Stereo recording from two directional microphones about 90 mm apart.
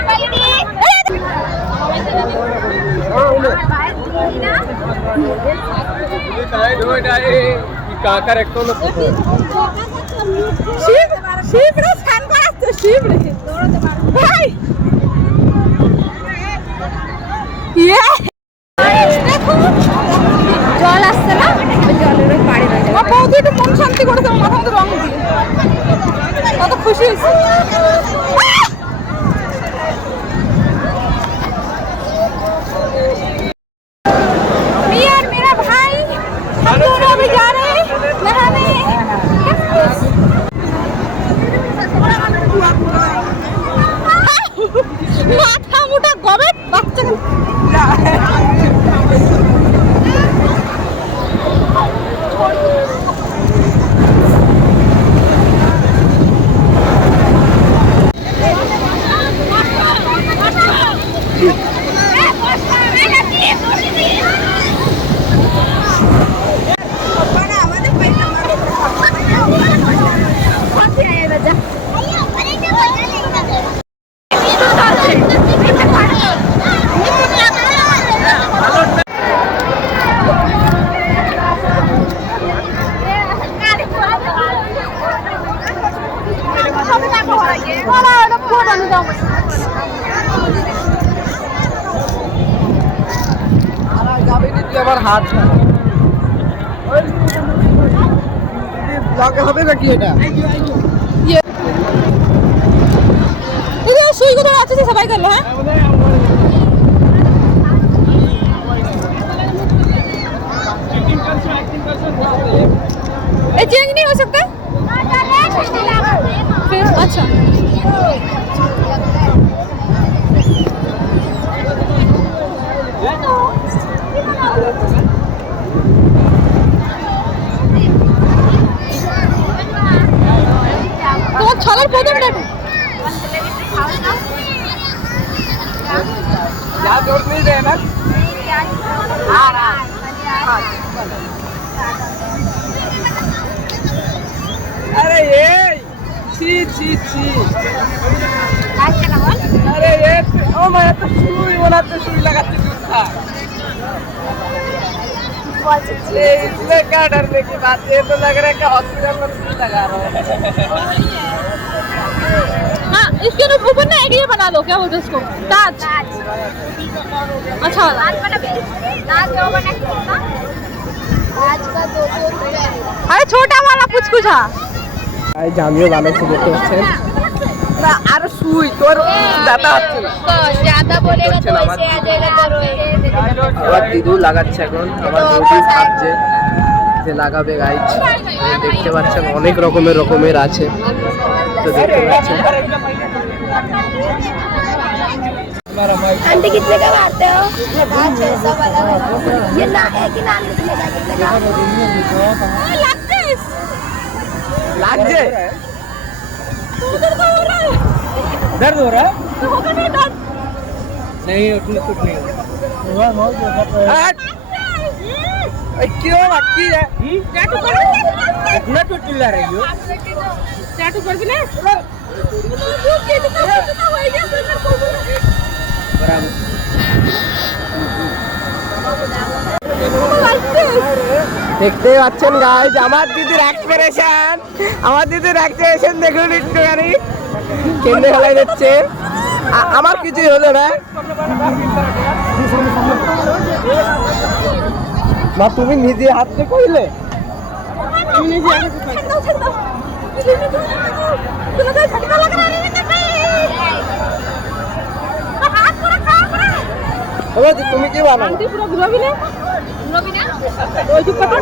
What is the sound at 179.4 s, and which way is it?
Speech, 20° right (ahead or behind).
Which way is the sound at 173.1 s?
5° right (ahead or behind).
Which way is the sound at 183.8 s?
15° right (ahead or behind).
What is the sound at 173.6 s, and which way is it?
Speech, 15° left (ahead or behind).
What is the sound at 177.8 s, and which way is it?
Speech, 35° right (ahead or behind).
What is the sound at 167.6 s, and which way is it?
Speech, 50° right (ahead or behind).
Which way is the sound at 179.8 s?
45° right (ahead or behind).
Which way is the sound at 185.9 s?
20° right (ahead or behind).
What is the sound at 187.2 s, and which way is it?
Speech, 35° right (ahead or behind).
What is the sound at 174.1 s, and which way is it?
Speech, centre (ahead or behind).